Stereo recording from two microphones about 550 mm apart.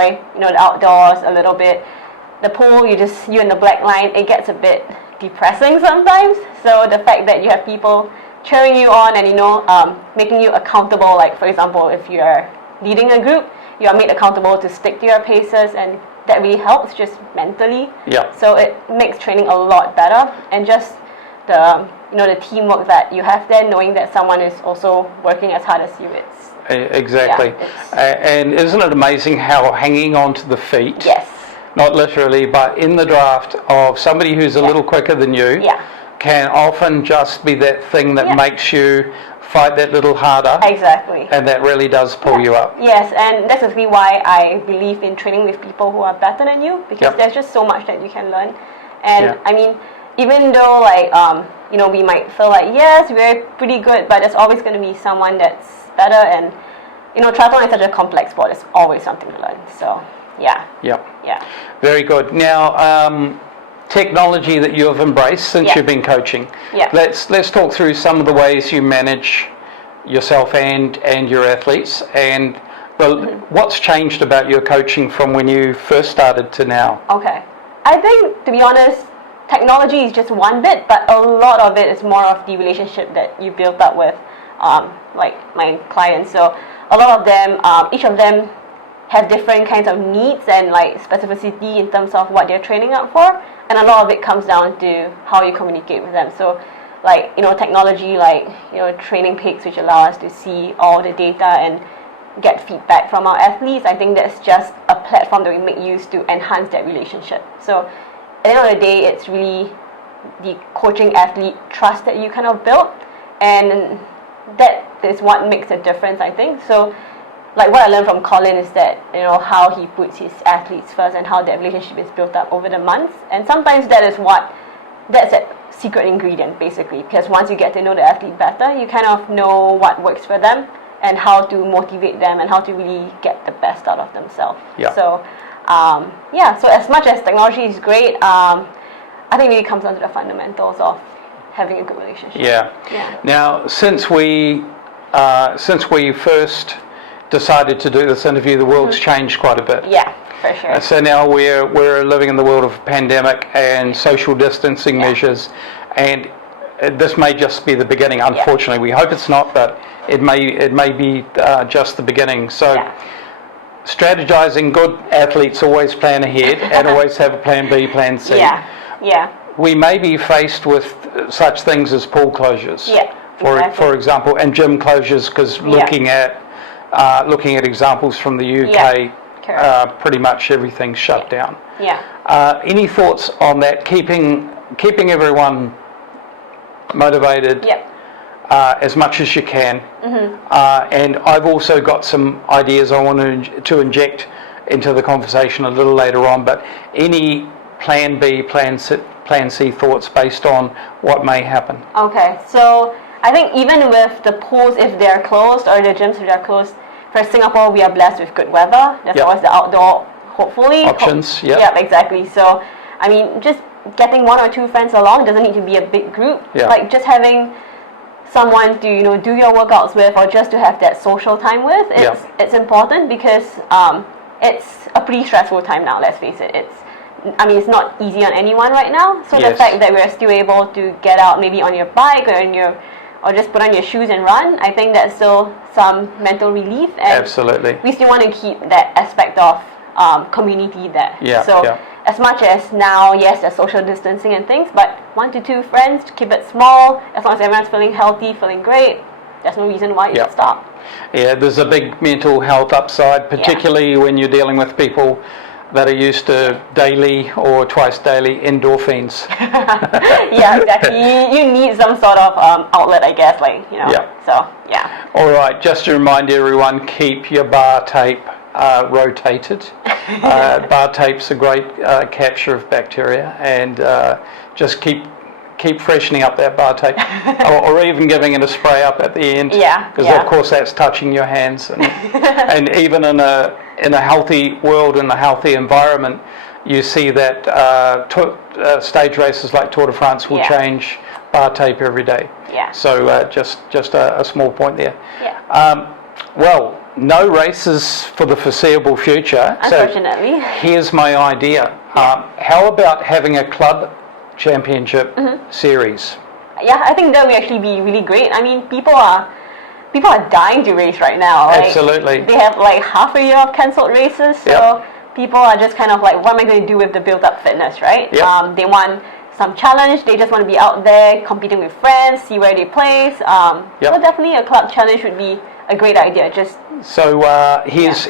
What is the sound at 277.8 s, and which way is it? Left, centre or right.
Speech, left.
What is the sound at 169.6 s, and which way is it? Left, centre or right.
Speech, left.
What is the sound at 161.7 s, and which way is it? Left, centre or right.
Speech, left.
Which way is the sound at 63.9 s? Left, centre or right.
Left.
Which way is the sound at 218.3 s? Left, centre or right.
Right.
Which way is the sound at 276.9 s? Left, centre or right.
Right.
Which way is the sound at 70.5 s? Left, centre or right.
Left.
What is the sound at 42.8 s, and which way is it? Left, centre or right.
A woman's voice, right.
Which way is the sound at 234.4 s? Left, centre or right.
Right.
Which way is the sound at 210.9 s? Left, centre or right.
Left.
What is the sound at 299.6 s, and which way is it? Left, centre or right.
A woman's voice, right.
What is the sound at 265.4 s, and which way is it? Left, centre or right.
Speech, left.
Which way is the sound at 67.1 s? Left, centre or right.
Left.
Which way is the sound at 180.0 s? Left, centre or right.
Left.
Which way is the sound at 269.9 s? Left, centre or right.
Right.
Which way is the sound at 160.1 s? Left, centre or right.
Left.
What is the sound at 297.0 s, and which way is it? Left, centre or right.
A man's voice, left.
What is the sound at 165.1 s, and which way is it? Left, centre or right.
Speech, left.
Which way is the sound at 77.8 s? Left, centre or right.
Right.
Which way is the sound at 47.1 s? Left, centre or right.
Right.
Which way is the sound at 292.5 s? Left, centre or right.
Right.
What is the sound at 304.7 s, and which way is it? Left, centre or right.
Speech, left.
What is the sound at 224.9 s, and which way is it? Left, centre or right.
A woman's voice, right.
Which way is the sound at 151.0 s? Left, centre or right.
Left.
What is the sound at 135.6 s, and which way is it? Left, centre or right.
A woman's voice, right.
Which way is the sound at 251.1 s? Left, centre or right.
Left.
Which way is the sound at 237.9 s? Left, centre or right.
Right.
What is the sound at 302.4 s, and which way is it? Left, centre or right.
A man's voice, left.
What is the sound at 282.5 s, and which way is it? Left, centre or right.
A man's voice, left.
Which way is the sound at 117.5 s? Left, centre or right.
Right.